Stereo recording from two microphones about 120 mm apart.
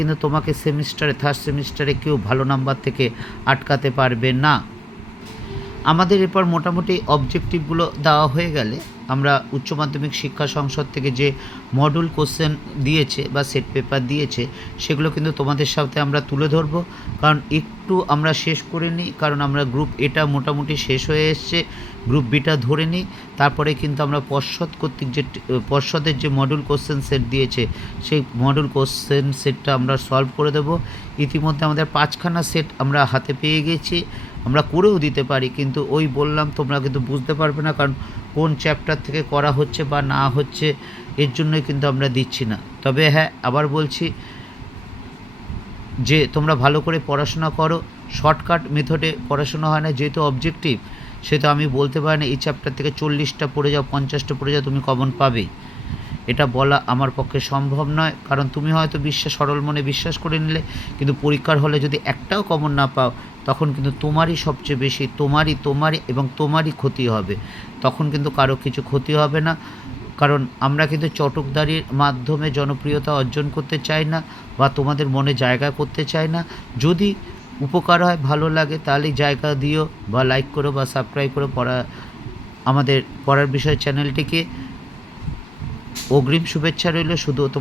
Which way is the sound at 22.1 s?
5° left (ahead or behind).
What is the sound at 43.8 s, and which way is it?
Speech, 5° left (ahead or behind).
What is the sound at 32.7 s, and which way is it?
Speech, 10° left (ahead or behind).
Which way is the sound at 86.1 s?
10° left (ahead or behind).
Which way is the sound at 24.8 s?
10° left (ahead or behind).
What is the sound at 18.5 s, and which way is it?
Speech, 25° left (ahead or behind).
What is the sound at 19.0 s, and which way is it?
Speech, 10° left (ahead or behind).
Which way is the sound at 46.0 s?
Centre (ahead or behind).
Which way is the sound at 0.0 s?
10° left (ahead or behind).